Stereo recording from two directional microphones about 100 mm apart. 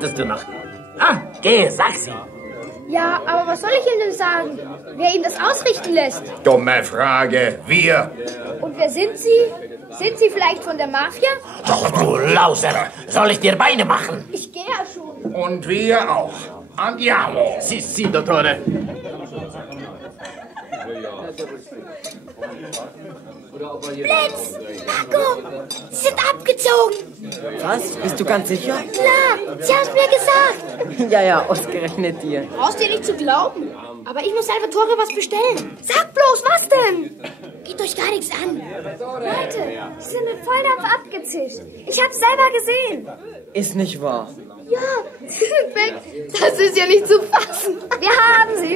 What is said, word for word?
Was du noch? Ah, geh, sag's ihm. Ja, aber was soll ich ihm denn sagen? Wer ihm das ausrichten lässt? Dumme Frage. Wir. Und wer sind Sie? Sind Sie vielleicht von der Mafia? Doch, du Lauser. Soll ich dir Beine machen? Ich gehe ja schon. Und wir auch. Andiamo. Si, si, Dottore. Blitz! Marco! Sie sind abgezogen! Was? Bist du ganz sicher? Klar! Sie haben es mir gesagt! Ja, ja, ausgerechnet dir. Brauchst dir nicht zu glauben. Aber ich muss Salvatore was bestellen. Sag bloß, was denn? Geht euch gar nichts an. Leute, sie sind mit Volldampf abgezischt. Ich hab's selber gesehen. Ist nicht wahr. Ja, sie sind weg. Das ist ja nicht zu fassen. Wir haben sie.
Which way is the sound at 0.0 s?
15° right (ahead or behind).